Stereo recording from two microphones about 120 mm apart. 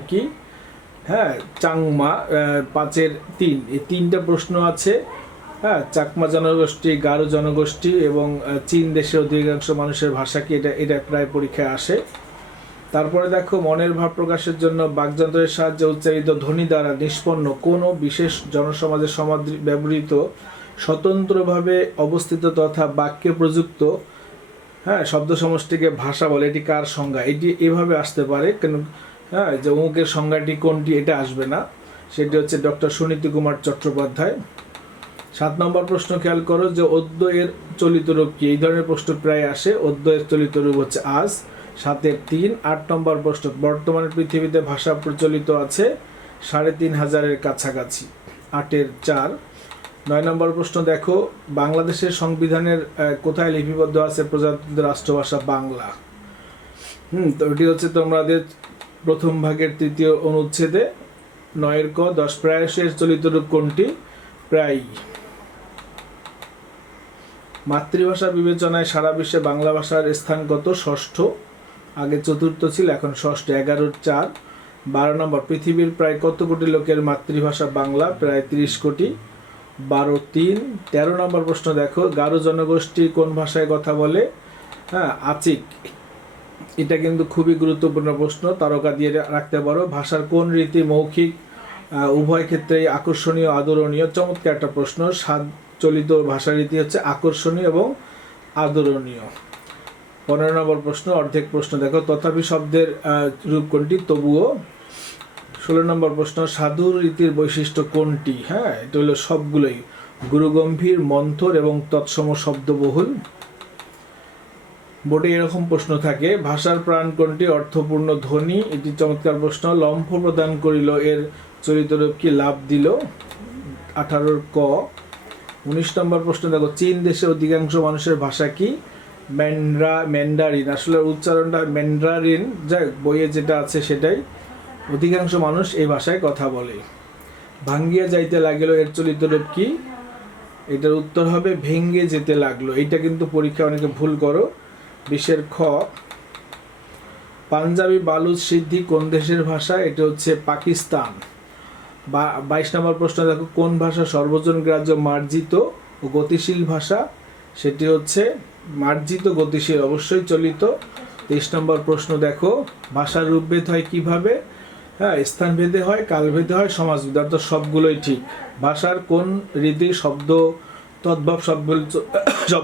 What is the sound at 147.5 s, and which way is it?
Speech, 40° right (ahead or behind).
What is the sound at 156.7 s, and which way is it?
Speech, 40° right (ahead or behind).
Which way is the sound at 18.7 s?
40° right (ahead or behind).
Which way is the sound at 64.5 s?
45° right (ahead or behind).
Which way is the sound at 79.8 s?
40° right (ahead or behind).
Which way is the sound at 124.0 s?
40° right (ahead or behind).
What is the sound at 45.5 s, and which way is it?
A man's voice, 40° right (ahead or behind).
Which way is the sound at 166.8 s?
40° right (ahead or behind).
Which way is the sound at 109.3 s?
50° right (ahead or behind).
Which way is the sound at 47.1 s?
45° right (ahead or behind).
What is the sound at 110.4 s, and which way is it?
Speech, 35° right (ahead or behind).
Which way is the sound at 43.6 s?
40° right (ahead or behind).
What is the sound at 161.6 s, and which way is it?
Speech, 45° right (ahead or behind).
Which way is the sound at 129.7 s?
35° right (ahead or behind).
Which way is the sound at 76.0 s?
40° right (ahead or behind).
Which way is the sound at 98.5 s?
40° right (ahead or behind).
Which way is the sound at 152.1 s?
40° right (ahead or behind).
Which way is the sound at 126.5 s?
40° right (ahead or behind).